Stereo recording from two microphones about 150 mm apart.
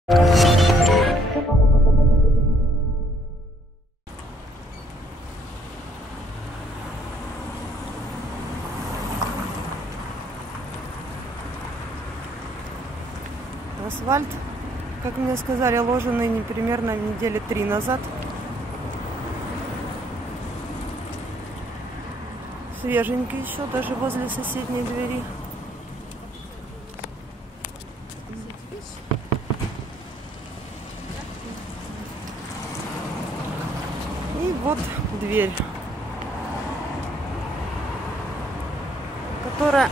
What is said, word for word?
Асфальт, как мне сказали, ложенный примерно недели три назад. Свеженький еще, даже возле соседней двери. И вот дверь, которая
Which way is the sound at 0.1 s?
Centre (ahead or behind).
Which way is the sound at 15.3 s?
20° right (ahead or behind).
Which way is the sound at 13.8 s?
20° right (ahead or behind).